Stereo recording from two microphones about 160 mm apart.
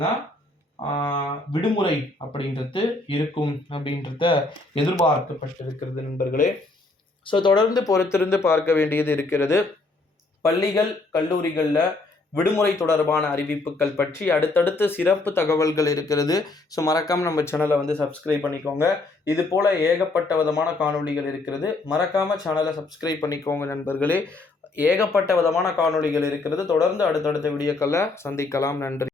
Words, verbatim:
விடுமுறை அப்படின்றது இருக்கும் அப்படின்றத எதிர்பார்க்கப்பட்டிருக்கிறது நண்பர்களே. ஸோ தொடர்ந்து பொறுத்திருந்து பார்க்க வேண்டியது இருக்கிறது. பள்ளிகள் கல்லூரிகளில் விடுமுறை தொடர்பான அறிவிப்புகள் பற்றி அடுத்தடுத்து சிறப்பு தகவல்கள் இருக்கிறது. ஸோ மறக்காமல் நம்ம சேனலை வந்து சப்ஸ்கிரைப் பண்ணிக்கோங்க. இது போல் ஏகப்பட்ட விதமான காணொலிகள் இருக்கிறது. மறக்காமல் சேனலை சப்ஸ்கிரைப் பண்ணிக்கோங்க நண்பர்களே. ஏகப்பட்ட விதமான காணொலிகள் இருக்கிறது. தொடர்ந்து அடுத்தடுத்த வீடியோக்களை சந்திக்கலாம். நன்றி.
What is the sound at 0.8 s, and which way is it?
Speech, 30° left (ahead or behind).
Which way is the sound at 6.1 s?
60° left (ahead or behind).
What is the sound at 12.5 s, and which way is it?
Speech, 20° left (ahead or behind).